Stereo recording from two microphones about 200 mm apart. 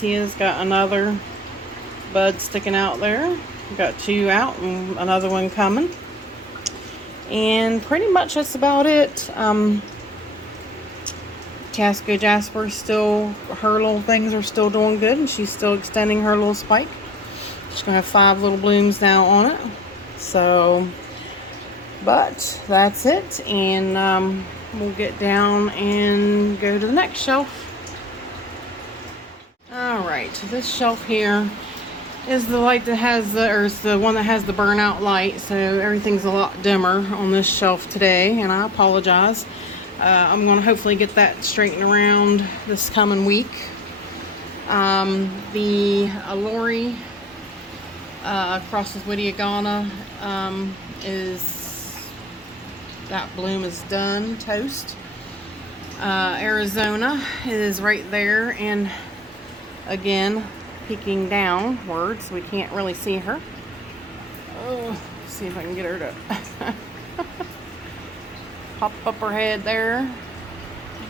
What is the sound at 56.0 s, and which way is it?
A woman's voice, 5° left (ahead or behind).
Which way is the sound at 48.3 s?
5° left (ahead or behind).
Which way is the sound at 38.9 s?
30° left (ahead or behind).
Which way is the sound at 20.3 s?
30° left (ahead or behind).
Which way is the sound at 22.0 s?
15° left (ahead or behind).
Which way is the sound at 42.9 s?
20° left (ahead or behind).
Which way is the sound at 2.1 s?
5° right (ahead or behind).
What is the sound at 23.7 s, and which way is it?
Speech, 10° left (ahead or behind).